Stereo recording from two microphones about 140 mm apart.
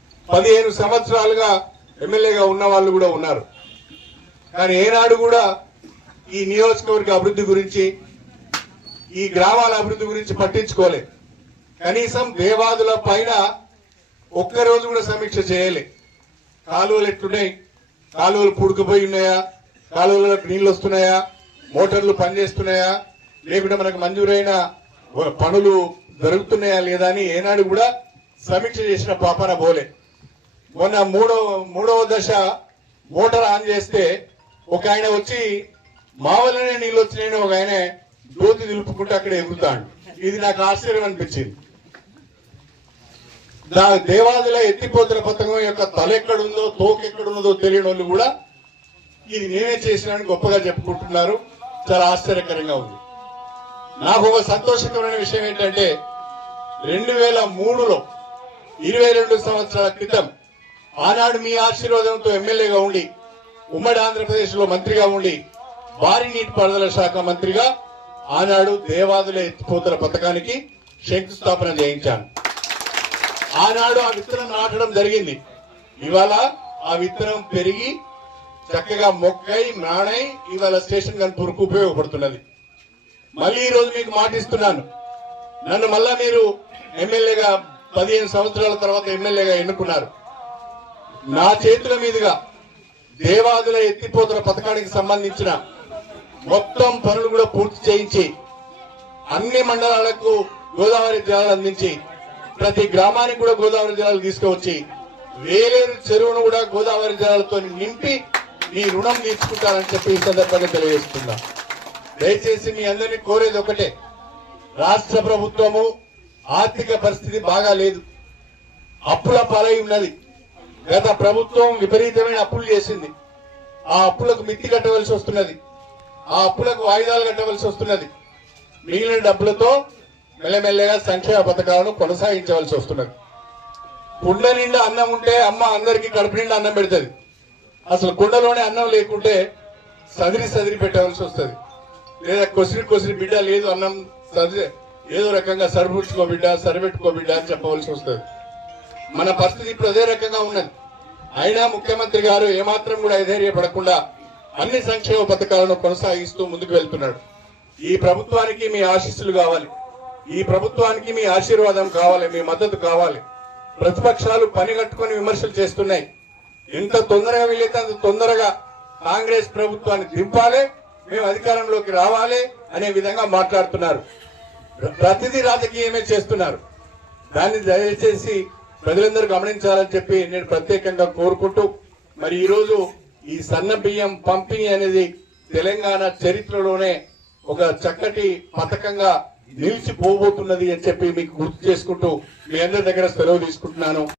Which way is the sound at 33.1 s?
45° right (ahead or behind).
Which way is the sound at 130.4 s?
35° right (ahead or behind).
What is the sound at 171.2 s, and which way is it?
A man's voice, 50° right (ahead or behind).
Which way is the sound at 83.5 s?
45° right (ahead or behind).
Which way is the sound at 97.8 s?
40° right (ahead or behind).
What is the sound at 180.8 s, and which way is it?
Speech, 15° right (ahead or behind).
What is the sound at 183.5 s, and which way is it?
A man's voice, 40° right (ahead or behind).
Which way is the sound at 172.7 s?
20° right (ahead or behind).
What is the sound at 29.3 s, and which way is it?
A man's voice, 45° right (ahead or behind).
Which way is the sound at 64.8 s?
40° right (ahead or behind).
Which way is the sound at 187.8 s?
40° right (ahead or behind).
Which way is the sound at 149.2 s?
40° right (ahead or behind).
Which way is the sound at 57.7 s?
40° right (ahead or behind).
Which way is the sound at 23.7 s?
50° right (ahead or behind).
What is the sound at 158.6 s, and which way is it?
A man's voice, 45° right (ahead or behind).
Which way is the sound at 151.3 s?
40° right (ahead or behind).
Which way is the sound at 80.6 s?
45° right (ahead or behind).